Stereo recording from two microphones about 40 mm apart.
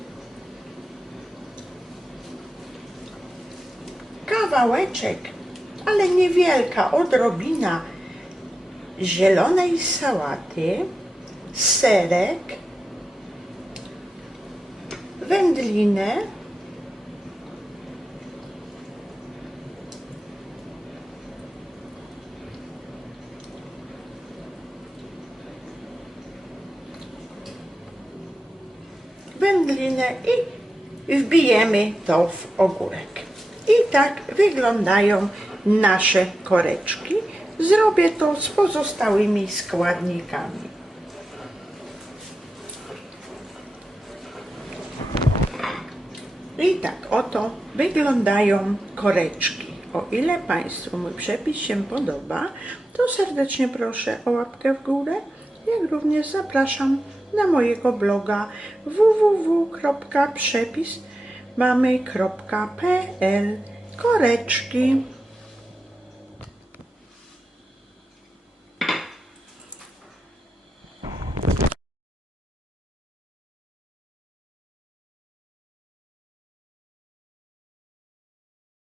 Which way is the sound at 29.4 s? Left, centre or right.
Centre.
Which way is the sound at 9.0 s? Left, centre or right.
Centre.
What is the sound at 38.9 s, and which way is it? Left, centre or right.
Speech, centre.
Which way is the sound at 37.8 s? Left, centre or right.
Right.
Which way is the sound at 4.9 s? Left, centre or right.
Centre.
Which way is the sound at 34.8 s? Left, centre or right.
Right.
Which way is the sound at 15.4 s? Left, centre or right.
Centre.